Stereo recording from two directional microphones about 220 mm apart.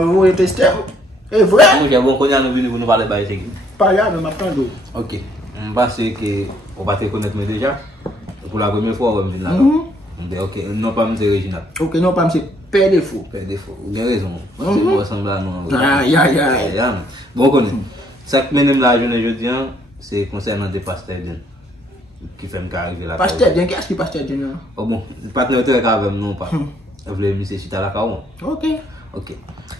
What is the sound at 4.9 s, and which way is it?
A man's voice, 20° right (ahead or behind).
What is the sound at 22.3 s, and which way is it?
A man's voice, 15° right (ahead or behind).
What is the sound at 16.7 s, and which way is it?
A man's voice, 15° right (ahead or behind).